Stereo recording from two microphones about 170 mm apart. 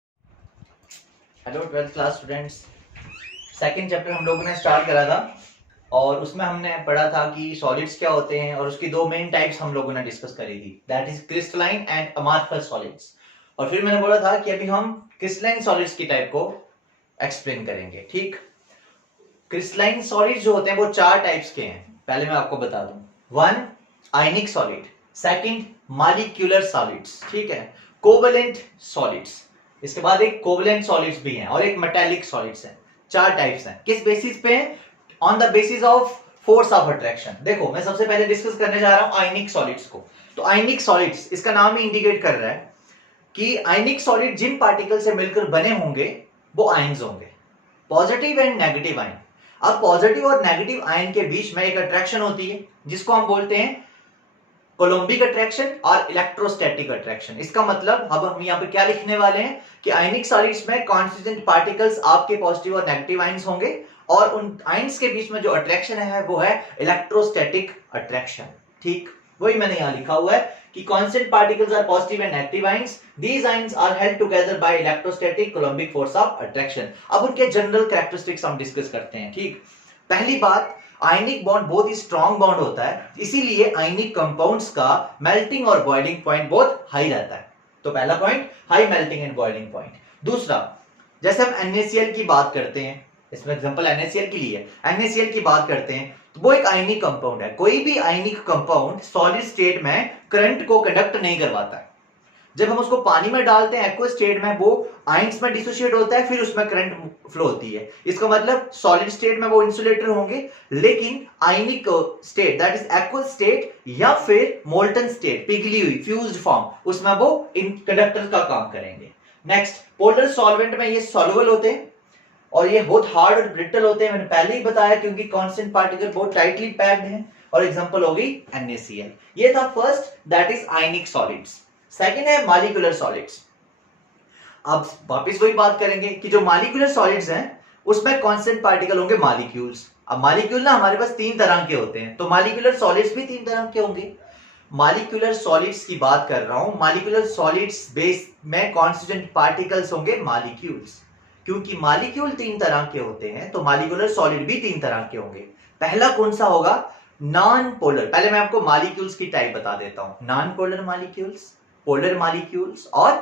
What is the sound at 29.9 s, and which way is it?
Speech, 25° left (ahead or behind).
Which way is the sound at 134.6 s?
20° left (ahead or behind).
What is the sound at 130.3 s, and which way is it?
Speech, 35° left (ahead or behind).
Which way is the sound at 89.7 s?
20° left (ahead or behind).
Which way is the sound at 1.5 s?
30° left (ahead or behind).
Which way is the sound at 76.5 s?
25° left (ahead or behind).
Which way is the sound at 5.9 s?
25° left (ahead or behind).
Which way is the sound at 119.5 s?
30° left (ahead or behind).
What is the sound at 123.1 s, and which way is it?
Speech, 25° left (ahead or behind).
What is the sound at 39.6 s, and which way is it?
Speech, 35° left (ahead or behind).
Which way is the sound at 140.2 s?
20° left (ahead or behind).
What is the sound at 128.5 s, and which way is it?
Speech, 35° left (ahead or behind).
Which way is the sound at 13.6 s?
30° left (ahead or behind).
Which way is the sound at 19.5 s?
25° left (ahead or behind).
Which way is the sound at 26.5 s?
25° left (ahead or behind).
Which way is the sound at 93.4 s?
30° left (ahead or behind).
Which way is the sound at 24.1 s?
25° left (ahead or behind).